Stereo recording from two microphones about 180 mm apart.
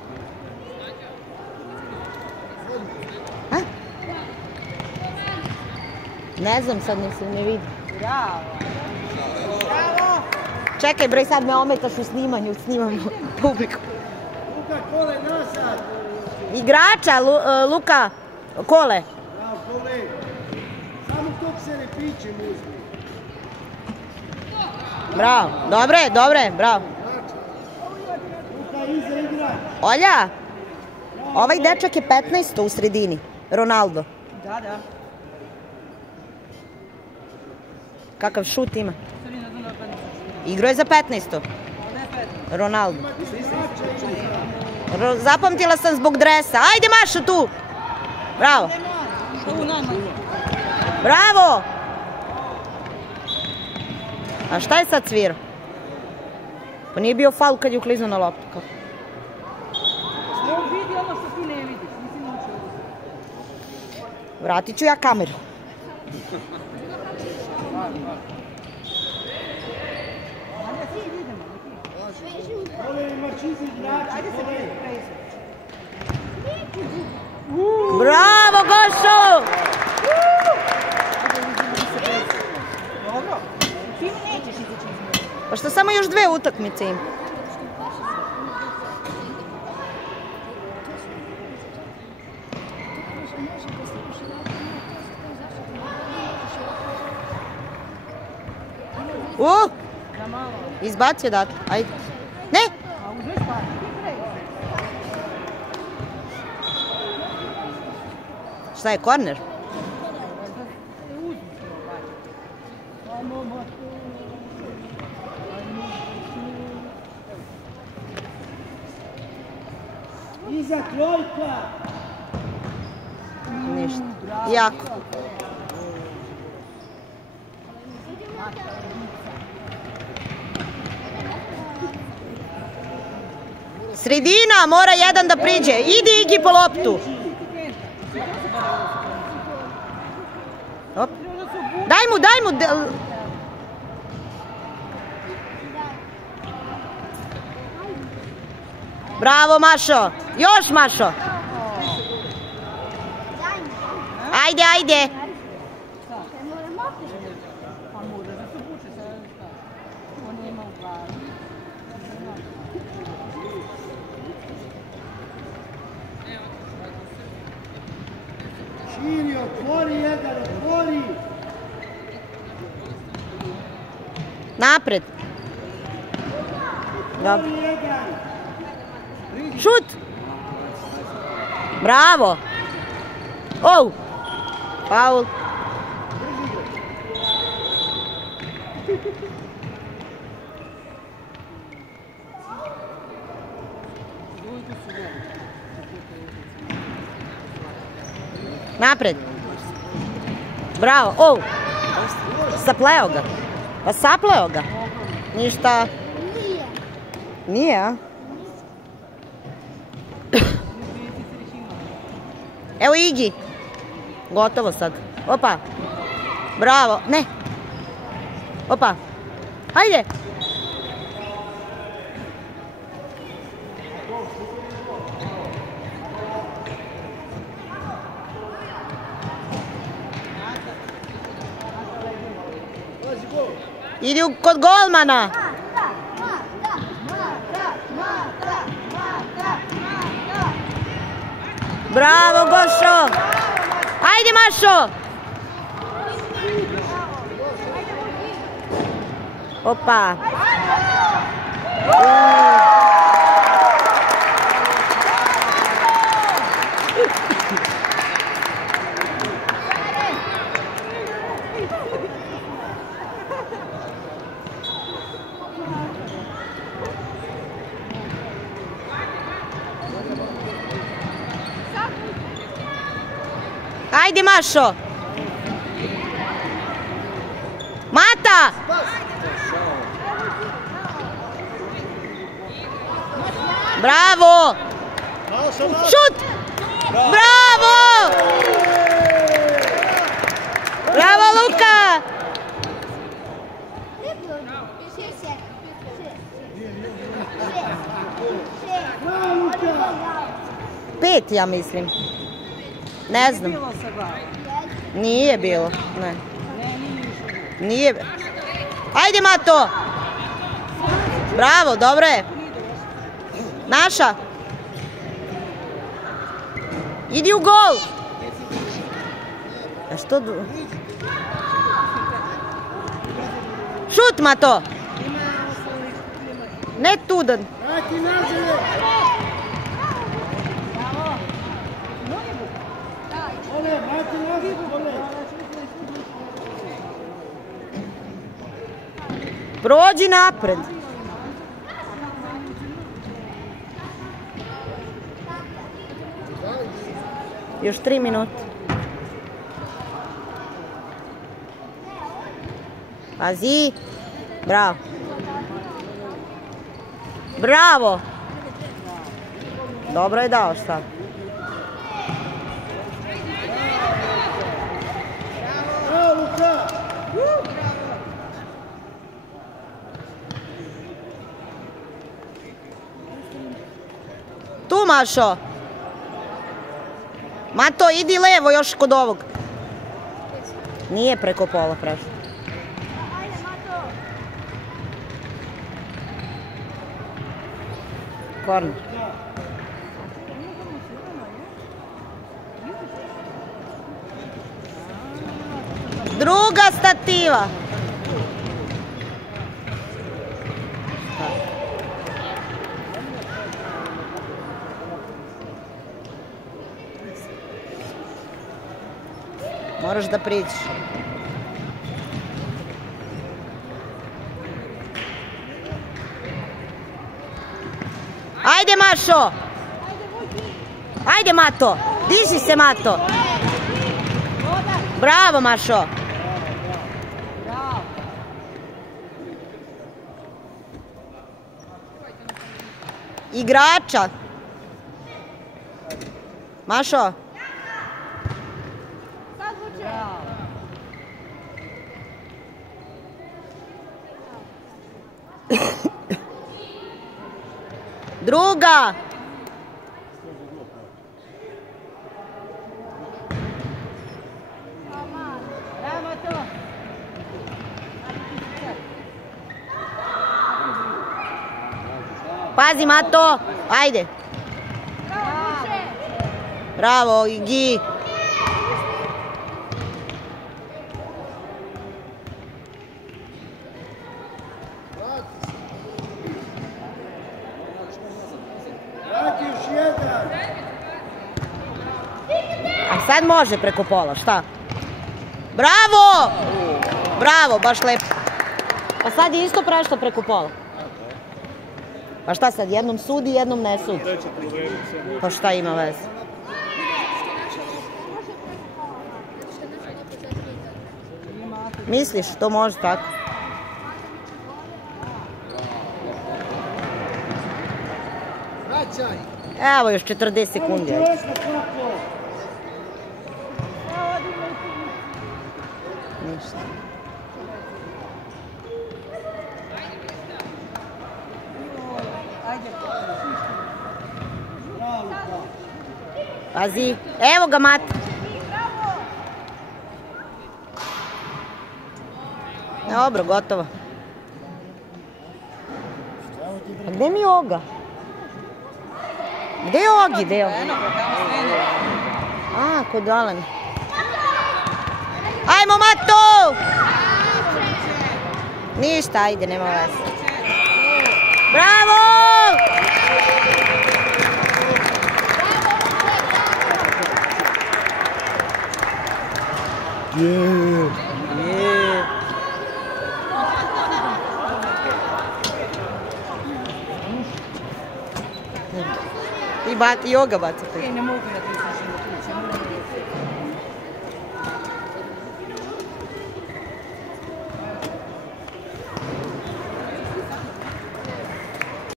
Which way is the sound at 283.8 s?
5° left (ahead or behind).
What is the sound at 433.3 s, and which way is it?
A woman's voice, centre (ahead or behind).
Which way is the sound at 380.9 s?
10° left (ahead or behind).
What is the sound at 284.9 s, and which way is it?
Basketball bounce, 55° left (ahead or behind).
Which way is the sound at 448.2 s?
5° left (ahead or behind).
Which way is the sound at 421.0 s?
10° left (ahead or behind).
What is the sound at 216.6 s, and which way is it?
Speech, 5° left (ahead or behind).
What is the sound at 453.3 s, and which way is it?
Basketball bounce, 15° right (ahead or behind).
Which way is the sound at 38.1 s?
10° left (ahead or behind).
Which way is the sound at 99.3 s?
Centre (ahead or behind).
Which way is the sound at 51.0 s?
10° left (ahead or behind).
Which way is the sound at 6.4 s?
20° left (ahead or behind).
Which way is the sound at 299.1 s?
65° left (ahead or behind).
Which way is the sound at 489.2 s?
25° left (ahead or behind).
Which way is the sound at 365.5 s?
55° left (ahead or behind).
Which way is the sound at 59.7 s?
25° right (ahead or behind).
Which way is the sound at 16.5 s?
10° left (ahead or behind).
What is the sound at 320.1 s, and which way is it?
Speech, 15° left (ahead or behind).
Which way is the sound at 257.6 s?
15° right (ahead or behind).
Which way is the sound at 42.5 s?
5° left (ahead or behind).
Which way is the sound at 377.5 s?
Centre (ahead or behind).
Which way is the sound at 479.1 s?
75° left (ahead or behind).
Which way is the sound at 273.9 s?
5° left (ahead or behind).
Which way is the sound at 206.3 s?
20° right (ahead or behind).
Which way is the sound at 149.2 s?
5° left (ahead or behind).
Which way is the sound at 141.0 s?
5° left (ahead or behind).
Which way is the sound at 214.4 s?
10° left (ahead or behind).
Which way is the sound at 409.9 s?
Centre (ahead or behind).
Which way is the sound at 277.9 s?
5° left (ahead or behind).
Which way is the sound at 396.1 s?
5° left (ahead or behind).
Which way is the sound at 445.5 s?
15° right (ahead or behind).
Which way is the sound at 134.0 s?
5° left (ahead or behind).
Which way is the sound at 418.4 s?
5° left (ahead or behind).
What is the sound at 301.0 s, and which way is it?
Speech, 15° left (ahead or behind).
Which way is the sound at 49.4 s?
30° left (ahead or behind).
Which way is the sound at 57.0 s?
10° left (ahead or behind).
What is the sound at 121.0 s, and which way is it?
A man's voice, 35° left (ahead or behind).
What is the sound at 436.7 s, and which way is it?
Speech, centre (ahead or behind).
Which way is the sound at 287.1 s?
Centre (ahead or behind).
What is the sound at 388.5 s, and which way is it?
Speech, 10° left (ahead or behind).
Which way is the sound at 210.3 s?
5° left (ahead or behind).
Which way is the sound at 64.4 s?
5° left (ahead or behind).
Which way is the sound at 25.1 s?
10° left (ahead or behind).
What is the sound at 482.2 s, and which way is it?
Children playing, 5° right (ahead or behind).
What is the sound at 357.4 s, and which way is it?
Speech, 10° left (ahead or behind).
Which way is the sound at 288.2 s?
60° left (ahead or behind).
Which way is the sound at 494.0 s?
60° left (ahead or behind).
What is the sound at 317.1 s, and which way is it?
Speech, 10° left (ahead or behind).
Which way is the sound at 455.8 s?
5° left (ahead or behind).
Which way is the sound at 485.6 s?
5° left (ahead or behind).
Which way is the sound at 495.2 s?
10° left (ahead or behind).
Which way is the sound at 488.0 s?
55° left (ahead or behind).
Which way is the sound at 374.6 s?
Centre (ahead or behind).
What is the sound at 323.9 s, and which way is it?
Speech, 5° left (ahead or behind).